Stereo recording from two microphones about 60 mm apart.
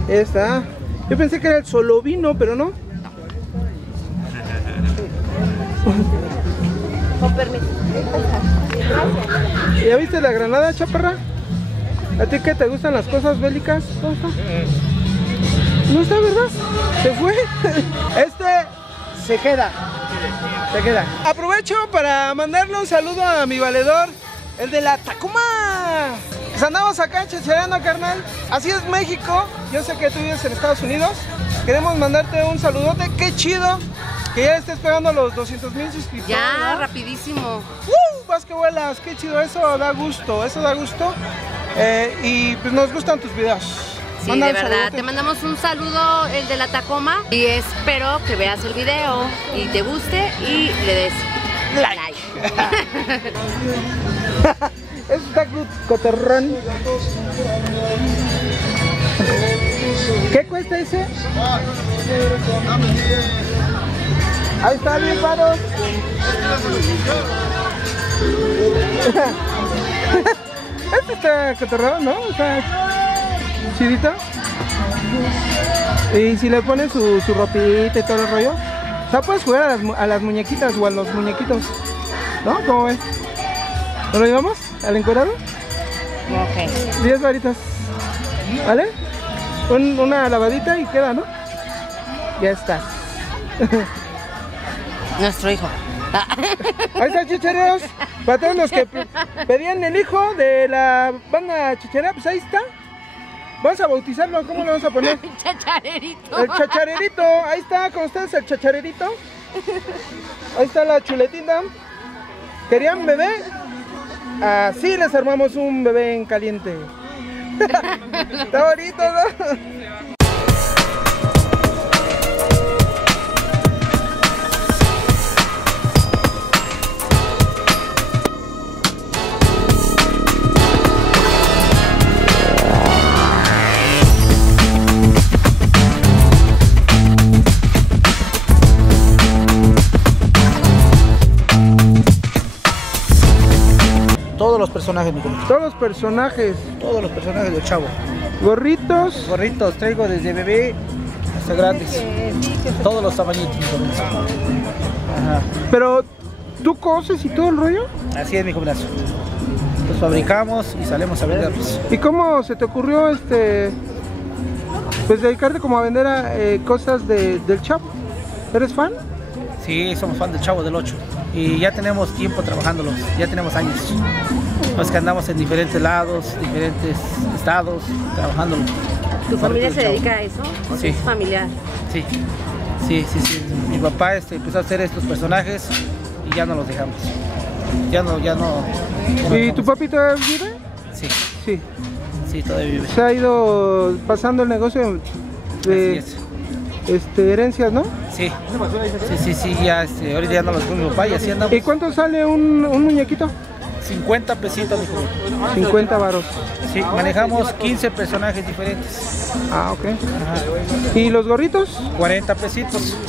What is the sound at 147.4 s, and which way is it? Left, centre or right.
Speech, centre.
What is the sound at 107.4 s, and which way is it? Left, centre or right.
Speech, centre.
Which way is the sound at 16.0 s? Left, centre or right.
Right.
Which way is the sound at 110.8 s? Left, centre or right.
Centre.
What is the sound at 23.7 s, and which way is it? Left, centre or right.
Speech, centre.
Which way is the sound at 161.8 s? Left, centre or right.
Centre.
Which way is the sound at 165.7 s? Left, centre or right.
Centre.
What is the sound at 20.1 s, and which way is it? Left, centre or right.
Music, left.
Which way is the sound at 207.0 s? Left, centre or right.
Centre.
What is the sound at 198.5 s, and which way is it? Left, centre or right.
Speech, right.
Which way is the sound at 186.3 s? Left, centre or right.
Right.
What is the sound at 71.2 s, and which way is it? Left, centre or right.
Speech, centre.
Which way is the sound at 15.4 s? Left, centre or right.
Left.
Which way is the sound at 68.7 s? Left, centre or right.
Centre.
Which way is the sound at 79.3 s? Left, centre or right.
Right.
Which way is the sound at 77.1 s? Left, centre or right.
Centre.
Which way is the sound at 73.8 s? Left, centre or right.
Right.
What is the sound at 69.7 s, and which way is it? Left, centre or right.
Music, centre.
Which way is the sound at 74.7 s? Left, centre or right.
Centre.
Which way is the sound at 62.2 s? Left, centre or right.
Left.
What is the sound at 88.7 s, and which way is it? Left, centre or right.
Speech, centre.